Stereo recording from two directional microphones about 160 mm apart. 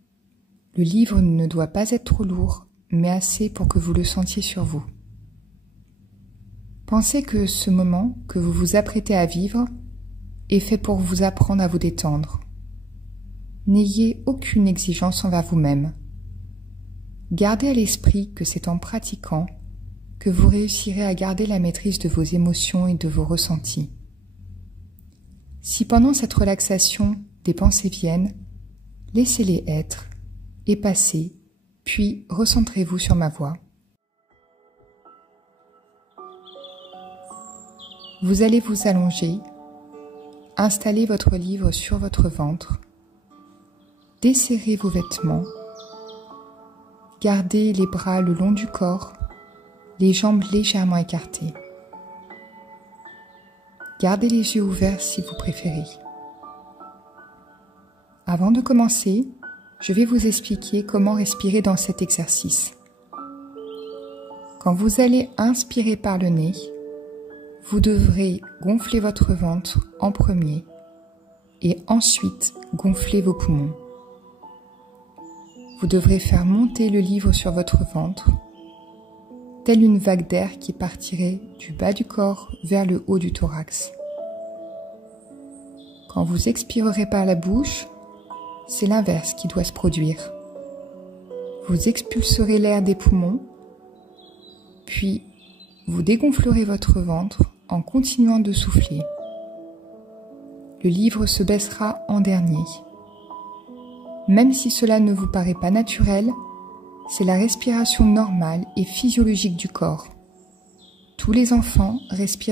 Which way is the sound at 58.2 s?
30° right (ahead or behind).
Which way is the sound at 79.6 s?
30° right (ahead or behind).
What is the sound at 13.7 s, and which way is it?
Speech, 30° right (ahead or behind).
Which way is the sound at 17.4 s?
30° right (ahead or behind).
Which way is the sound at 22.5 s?
30° right (ahead or behind).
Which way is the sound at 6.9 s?
30° right (ahead or behind).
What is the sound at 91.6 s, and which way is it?
Speech, 30° right (ahead or behind).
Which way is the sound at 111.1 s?
30° right (ahead or behind).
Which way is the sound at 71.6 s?
30° right (ahead or behind).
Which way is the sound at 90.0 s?
30° right (ahead or behind).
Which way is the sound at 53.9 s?
25° right (ahead or behind).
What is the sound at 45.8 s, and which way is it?
Music, 45° right (ahead or behind).